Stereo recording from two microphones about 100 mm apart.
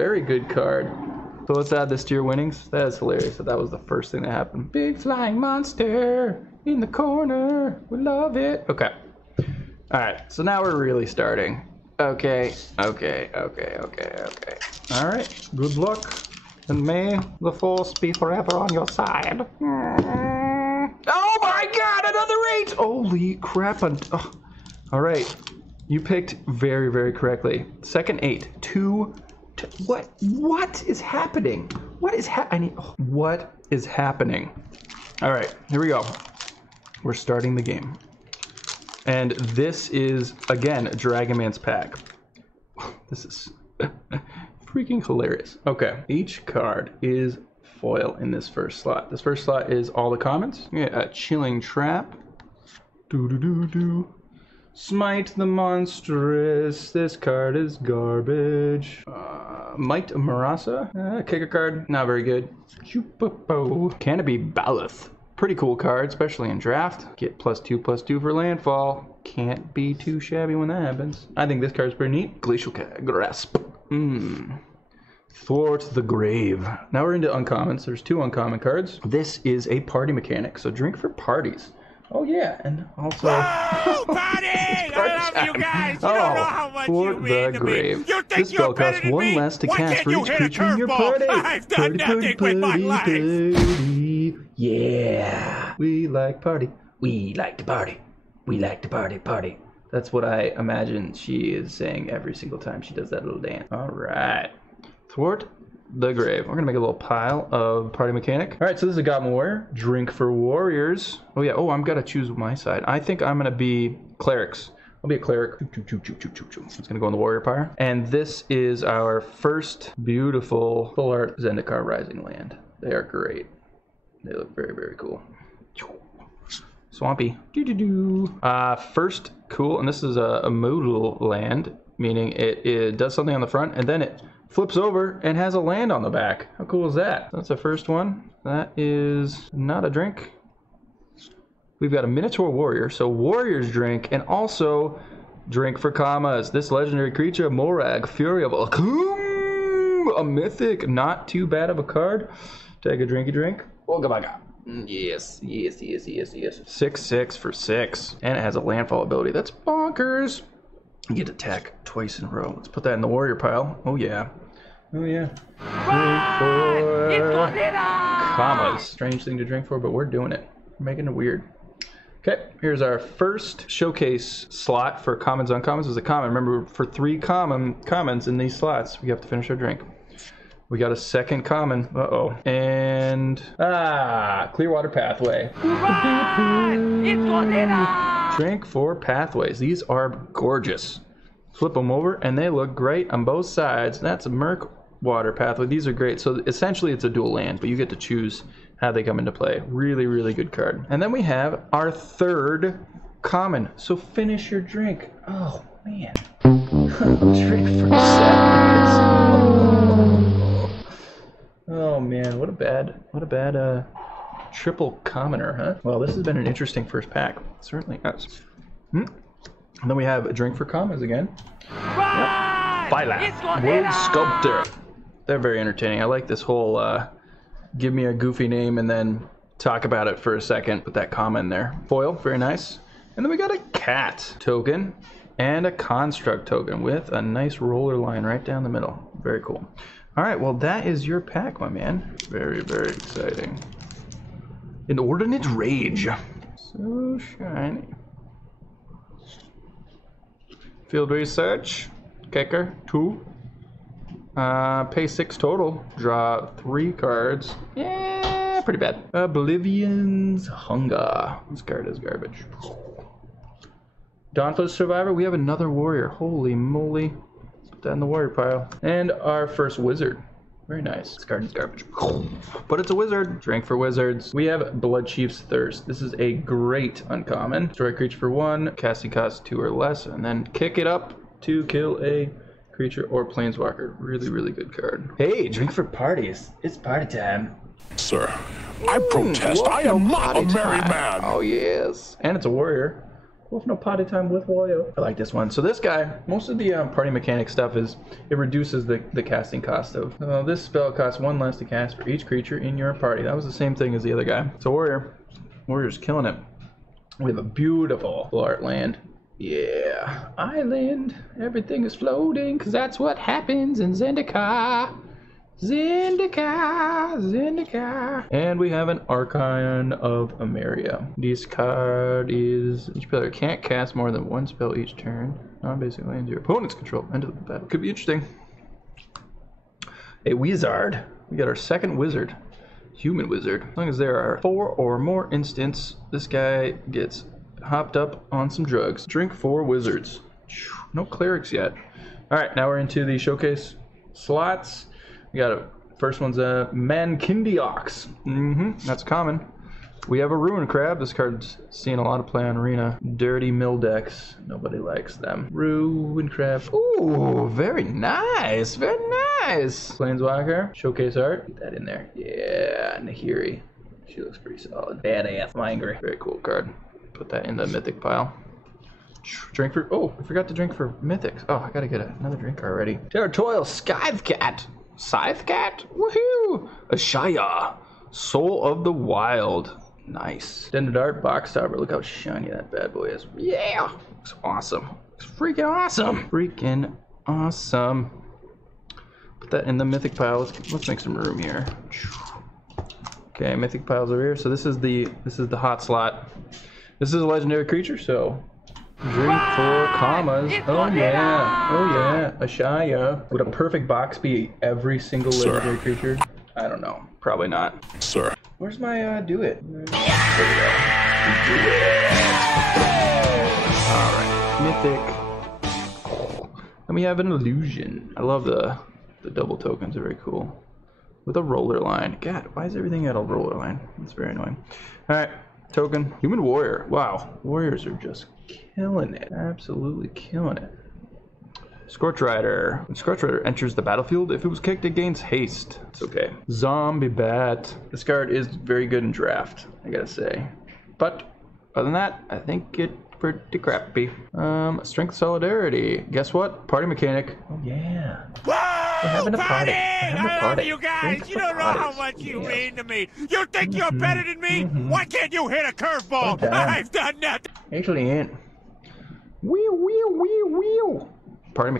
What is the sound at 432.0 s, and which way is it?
Speech, 30° left (ahead or behind).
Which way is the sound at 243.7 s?
25° left (ahead or behind).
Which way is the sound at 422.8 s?
30° left (ahead or behind).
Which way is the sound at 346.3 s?
Centre (ahead or behind).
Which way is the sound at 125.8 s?
10° left (ahead or behind).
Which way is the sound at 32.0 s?
30° left (ahead or behind).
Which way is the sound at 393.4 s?
20° left (ahead or behind).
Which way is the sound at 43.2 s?
10° left (ahead or behind).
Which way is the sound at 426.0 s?
Centre (ahead or behind).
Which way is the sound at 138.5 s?
5° left (ahead or behind).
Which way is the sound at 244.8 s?
5° left (ahead or behind).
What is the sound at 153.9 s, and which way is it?
Speech, 35° left (ahead or behind).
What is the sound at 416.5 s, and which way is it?
Speech, 5° left (ahead or behind).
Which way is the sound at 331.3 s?
5° left (ahead or behind).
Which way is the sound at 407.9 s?
Centre (ahead or behind).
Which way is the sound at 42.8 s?
10° left (ahead or behind).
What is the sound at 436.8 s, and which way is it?
Speech, 25° left (ahead or behind).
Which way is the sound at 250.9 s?
10° left (ahead or behind).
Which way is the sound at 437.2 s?
15° left (ahead or behind).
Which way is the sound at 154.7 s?
10° left (ahead or behind).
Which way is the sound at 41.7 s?
15° left (ahead or behind).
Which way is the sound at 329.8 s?
5° left (ahead or behind).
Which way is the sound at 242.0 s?
Centre (ahead or behind).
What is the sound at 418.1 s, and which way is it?
Speech, 10° left (ahead or behind).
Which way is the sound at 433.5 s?
5° left (ahead or behind).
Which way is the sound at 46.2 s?
Centre (ahead or behind).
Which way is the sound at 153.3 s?
25° left (ahead or behind).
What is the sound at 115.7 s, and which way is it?
Speech, 5° right (ahead or behind).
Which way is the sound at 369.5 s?
Centre (ahead or behind).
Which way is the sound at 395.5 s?
15° left (ahead or behind).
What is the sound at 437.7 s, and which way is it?
Speech, centre (ahead or behind).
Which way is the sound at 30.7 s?
30° left (ahead or behind).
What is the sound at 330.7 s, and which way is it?
Speech, 25° left (ahead or behind).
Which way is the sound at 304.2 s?
10° left (ahead or behind).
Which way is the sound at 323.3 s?
5° left (ahead or behind).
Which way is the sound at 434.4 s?
30° left (ahead or behind).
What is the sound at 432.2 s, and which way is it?
Speech, 15° left (ahead or behind).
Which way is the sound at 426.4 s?
10° left (ahead or behind).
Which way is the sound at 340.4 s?
30° left (ahead or behind).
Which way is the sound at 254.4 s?
5° left (ahead or behind).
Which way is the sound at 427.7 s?
Centre (ahead or behind).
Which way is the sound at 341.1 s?
15° left (ahead or behind).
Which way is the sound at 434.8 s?
15° left (ahead or behind).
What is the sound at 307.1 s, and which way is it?
Music, 5° right (ahead or behind).